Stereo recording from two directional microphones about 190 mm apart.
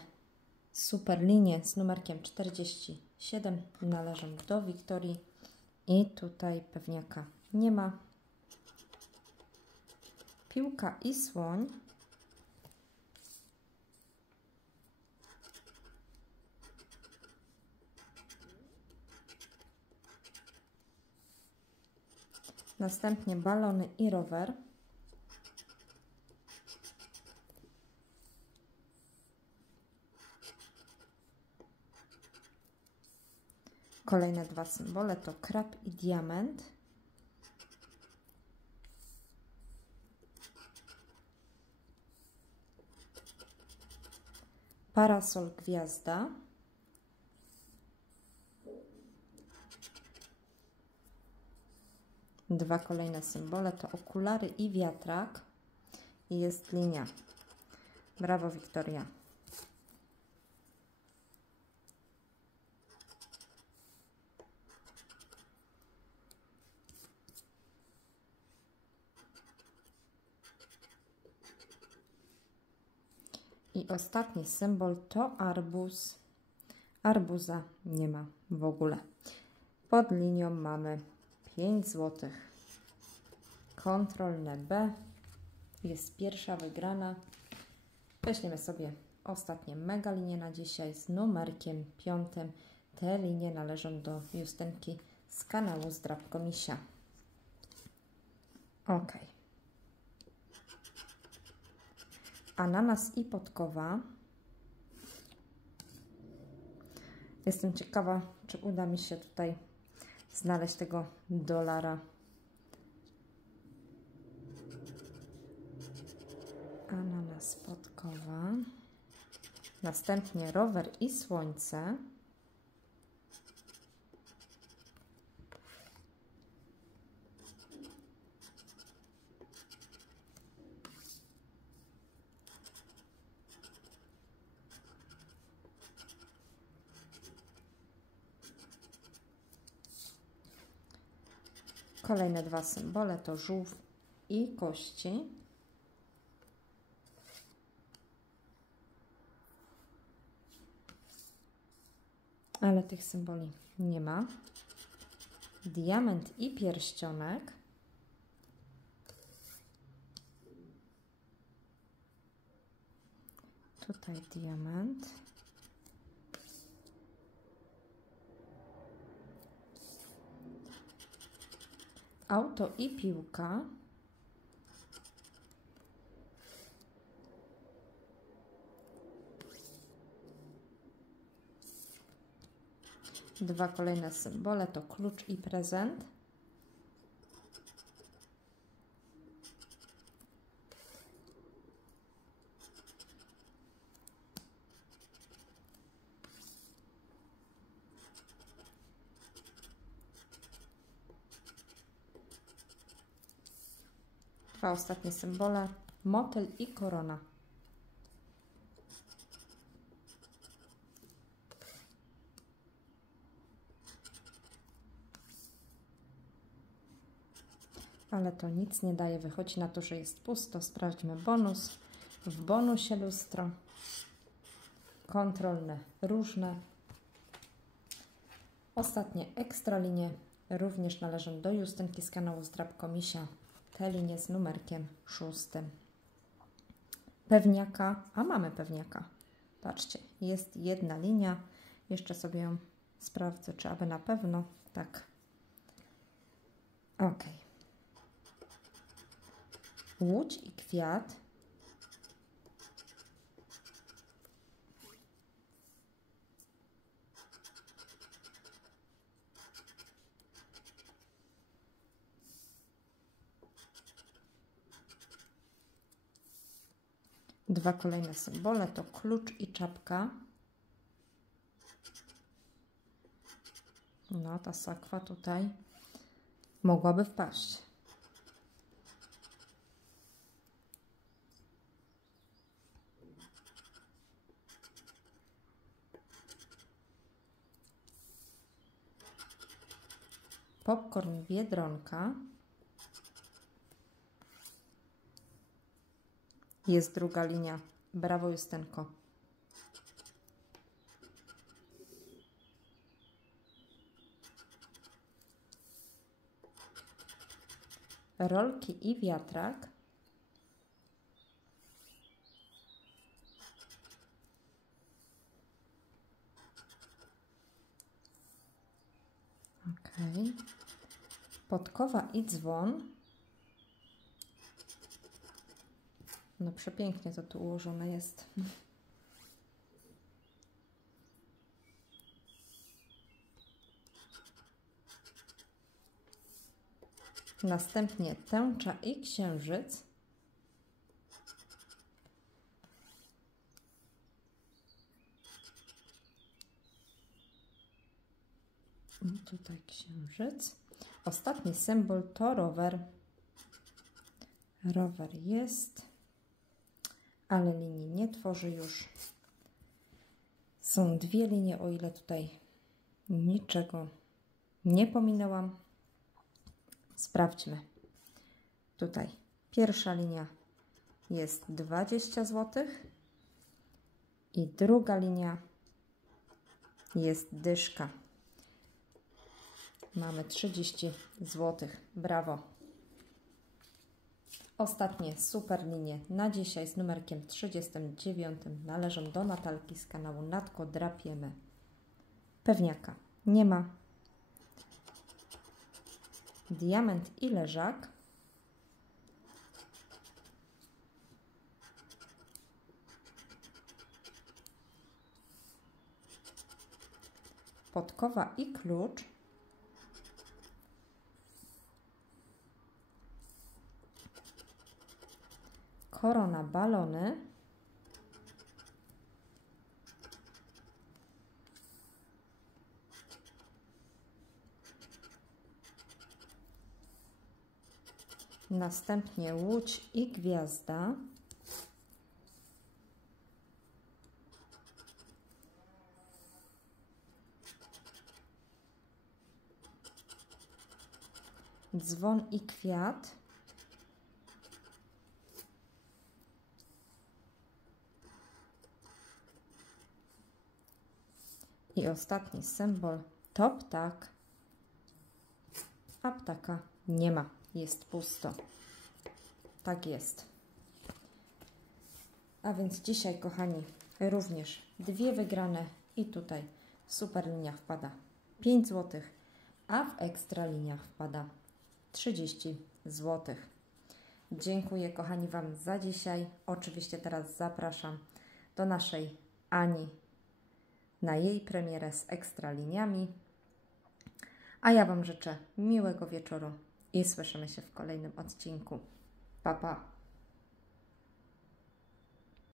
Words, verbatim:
superlinie z numerkiem czterdzieści siedem należą do Wiktorii i tutaj pewniaka nie ma. Piłka i słoń. Następnie balony i rower. Kolejne dwa symbole to krab i diament. Parasol, gwiazda. Dwa kolejne symbole to okulary i wiatrak. I jest linia. Brawo, Wiktoria. I ostatni symbol to arbuz. Arbuza nie ma w ogóle. Pod linią mamy pięć złotych. Kontrolne B. Jest pierwsza wygrana. Weźmiemy sobie ostatnie mega linie na dzisiaj z numerkiem piątym. Te linie należą do Justynki z kanału Zdrabko Misia. Ok. Ananas i podkowa. Jestem ciekawa, czy uda mi się tutaj znaleźć tego dolara. Ananas, podkowa. Następnie rower i słońce. Kolejne dwa symbole to żółw i kości. Ale tych symboli nie ma. Diament i pierścionek. Tutaj diament. Auto i piłka. Dwa kolejne symbole to klucz i prezent. Dwa ostatnie symbole, motyl i korona. Ale to nic nie daje, wychodzi na to, że jest pusto. Sprawdźmy bonus. W bonusie lustro. Kontrolne, różne. Ostatnie ekstra linie również należą do Justynki z kanału Zdrabko Misia. Te linie z numerkiem szóstym. Pewniaka, a mamy pewniaka. Patrzcie, jest jedna linia. Jeszcze sobie ją sprawdzę, czy aby na pewno. Tak. Ok. Łódź i kwiat. Dwa kolejne symbole to klucz i czapka. No, ta sakwa tutaj mogłaby wpaść. Popcorn, biedronka. Jest druga linia. Brawo, Justynko. Rolki i wiatrak. Ok. Podkowa i dzwon. No przepięknie to tu ułożone jest. Następnie tęcza i księżyc. I tutaj księżyc. Ostatni symbol to rower. Rower jest, ale linii nie tworzy już. Są dwie linie, o ile tutaj niczego nie pominęłam. Sprawdźmy. Tutaj pierwsza linia jest dwadzieścia złotych i druga linia jest dyszka. Mamy trzydzieści złotych. Brawo. Ostatnie super linie na dzisiaj z numerkiem trzydziestym dziewiątym należą do Natalki z kanału Natko Drapiemy. Pewniaka nie ma. Diament i leżak. Podkowa i klucz. Korona, balony. Następnie łódź i gwiazda. Dzwon i kwiat. I ostatni symbol to ptak, a ptaka nie ma, jest pusto. Tak jest. A więc dzisiaj, kochani, również dwie wygrane i tutaj w super liniach wpada pięć złotych, a w ekstra liniach wpada trzydzieści złotych. Dziękuję, kochani, Wam za dzisiaj. Oczywiście teraz zapraszam do naszej Ani na jej premierę z ekstra liniami. A ja Wam życzę miłego wieczoru i słyszymy się w kolejnym odcinku. Pa, pa!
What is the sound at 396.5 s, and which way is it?
A woman's voice, 20° left (ahead or behind).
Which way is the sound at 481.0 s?
15° left (ahead or behind).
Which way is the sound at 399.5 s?
25° left (ahead or behind).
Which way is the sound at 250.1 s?
20° left (ahead or behind).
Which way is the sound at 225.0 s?
20° left (ahead or behind).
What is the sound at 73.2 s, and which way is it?
A woman's voice, 20° left (ahead or behind).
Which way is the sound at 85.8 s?
30° left (ahead or behind).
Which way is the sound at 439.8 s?
30° left (ahead or behind).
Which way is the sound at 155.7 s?
20° left (ahead or behind).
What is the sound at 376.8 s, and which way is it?
Speech, 15° left (ahead or behind).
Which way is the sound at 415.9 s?
25° left (ahead or behind).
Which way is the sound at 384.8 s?
25° left (ahead or behind).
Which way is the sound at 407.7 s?
20° left (ahead or behind).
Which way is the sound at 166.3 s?
15° left (ahead or behind).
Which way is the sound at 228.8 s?
20° left (ahead or behind).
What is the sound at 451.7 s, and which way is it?
A woman's voice, 20° left (ahead or behind).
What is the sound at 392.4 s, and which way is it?
A woman's voice, 20° left (ahead or behind).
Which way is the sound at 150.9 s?
15° left (ahead or behind).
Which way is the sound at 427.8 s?
25° left (ahead or behind).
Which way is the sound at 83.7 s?
15° left (ahead or behind).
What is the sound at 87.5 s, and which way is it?
Shuffling cards, 40° left (ahead or behind).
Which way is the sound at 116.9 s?
20° left (ahead or behind).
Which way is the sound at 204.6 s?
20° left (ahead or behind).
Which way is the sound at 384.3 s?
40° left (ahead or behind).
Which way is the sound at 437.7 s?
20° left (ahead or behind).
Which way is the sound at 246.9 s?
20° left (ahead or behind).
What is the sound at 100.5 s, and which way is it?
Filing, 40° left (ahead or behind).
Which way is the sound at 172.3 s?
25° left (ahead or behind).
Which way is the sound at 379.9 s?
25° left (ahead or behind).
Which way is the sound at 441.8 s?
20° left (ahead or behind).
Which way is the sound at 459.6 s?
20° left (ahead or behind).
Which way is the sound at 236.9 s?
20° left (ahead or behind).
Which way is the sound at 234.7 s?
20° left (ahead or behind).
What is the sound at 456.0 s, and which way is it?
A woman's voice, 20° left (ahead or behind).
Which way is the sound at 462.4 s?
25° left (ahead or behind).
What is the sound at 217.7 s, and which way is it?
A woman's voice, 20° left (ahead or behind).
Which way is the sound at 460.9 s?
30° left (ahead or behind).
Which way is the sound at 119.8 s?
20° left (ahead or behind).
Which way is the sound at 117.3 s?
20° left (ahead or behind).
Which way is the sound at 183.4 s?
20° left (ahead or behind).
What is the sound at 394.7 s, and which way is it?
Scratch, 40° left (ahead or behind).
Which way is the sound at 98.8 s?
15° left (ahead or behind).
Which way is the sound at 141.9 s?
20° left (ahead or behind).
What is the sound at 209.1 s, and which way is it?
Writing, 10° right (ahead or behind).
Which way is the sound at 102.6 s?
15° left (ahead or behind).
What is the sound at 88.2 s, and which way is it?
A woman's voice, 20° left (ahead or behind).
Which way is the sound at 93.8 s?
20° left (ahead or behind).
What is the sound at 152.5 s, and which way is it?
Speech, 25° left (ahead or behind).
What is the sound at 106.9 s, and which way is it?
A woman's voice, 20° left (ahead or behind).